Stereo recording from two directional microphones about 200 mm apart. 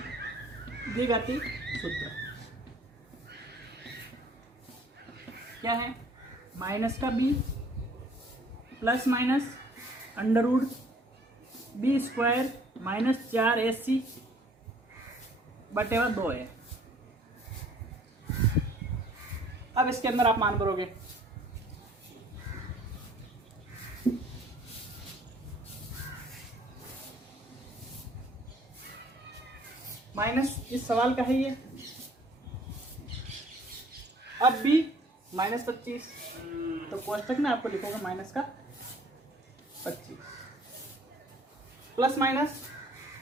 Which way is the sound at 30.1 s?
15° right (ahead or behind).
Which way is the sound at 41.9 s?
15° right (ahead or behind).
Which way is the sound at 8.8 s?
15° right (ahead or behind).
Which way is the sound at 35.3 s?
15° right (ahead or behind).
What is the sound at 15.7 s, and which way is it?
Speech, 10° right (ahead or behind).